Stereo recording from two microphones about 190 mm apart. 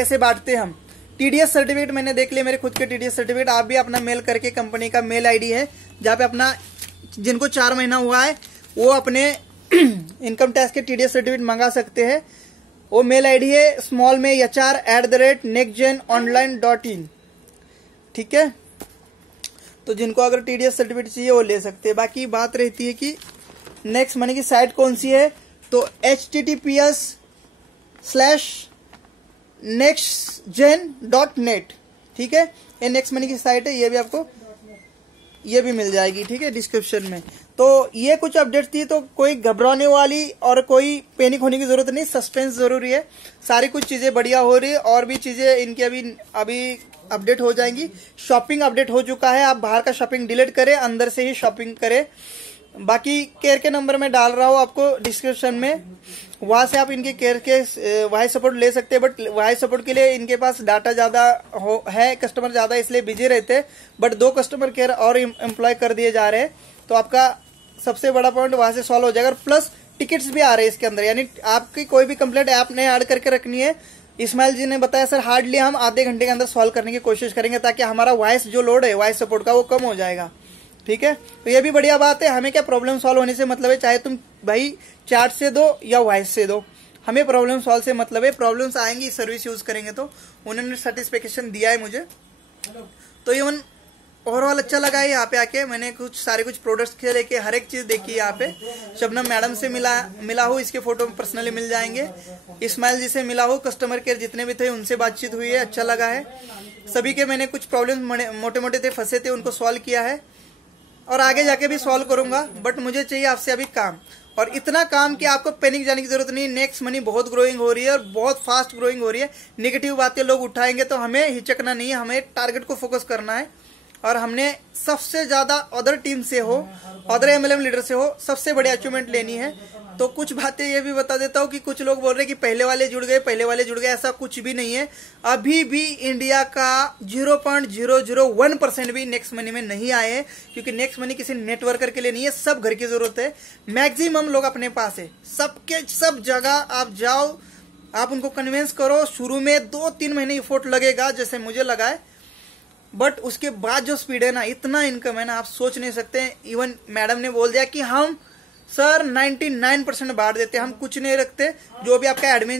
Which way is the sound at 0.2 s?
Centre (ahead or behind).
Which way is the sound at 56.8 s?
Centre (ahead or behind).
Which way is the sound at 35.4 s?
5° right (ahead or behind).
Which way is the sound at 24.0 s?
15° right (ahead or behind).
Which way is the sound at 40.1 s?
Centre (ahead or behind).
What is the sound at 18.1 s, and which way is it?
A woman's voice, centre (ahead or behind).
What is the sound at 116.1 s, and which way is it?
Speech, centre (ahead or behind).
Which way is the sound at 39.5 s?
45° right (ahead or behind).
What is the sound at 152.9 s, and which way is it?
Speech, centre (ahead or behind).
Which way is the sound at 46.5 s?
5° right (ahead or behind).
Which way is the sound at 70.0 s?
Centre (ahead or behind).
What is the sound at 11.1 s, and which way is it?
A man's voice, 10° left (ahead or behind).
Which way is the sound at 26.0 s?
Centre (ahead or behind).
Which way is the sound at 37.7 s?
Centre (ahead or behind).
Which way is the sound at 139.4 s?
Centre (ahead or behind).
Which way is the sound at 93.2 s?
Centre (ahead or behind).